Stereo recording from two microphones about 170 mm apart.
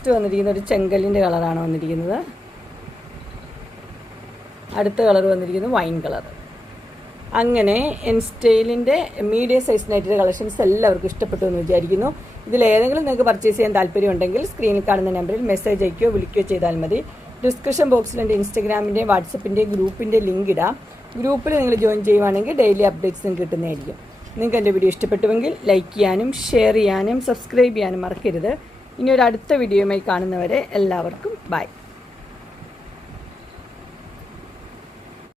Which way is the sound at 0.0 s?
5° right (ahead or behind).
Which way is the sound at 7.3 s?
10° right (ahead or behind).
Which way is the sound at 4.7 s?
5° right (ahead or behind).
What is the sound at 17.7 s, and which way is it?
A woman's voice, 20° right (ahead or behind).